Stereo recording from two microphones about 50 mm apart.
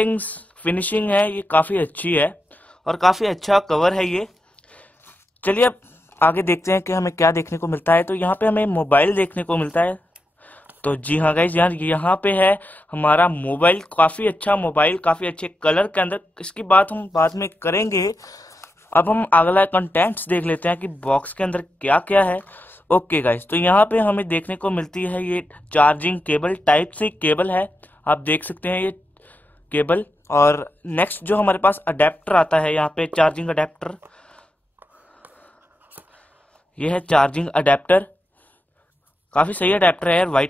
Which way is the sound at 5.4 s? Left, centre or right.
Left.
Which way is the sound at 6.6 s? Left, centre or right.
Left.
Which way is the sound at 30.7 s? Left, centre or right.
Left.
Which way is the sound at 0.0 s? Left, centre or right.
Left.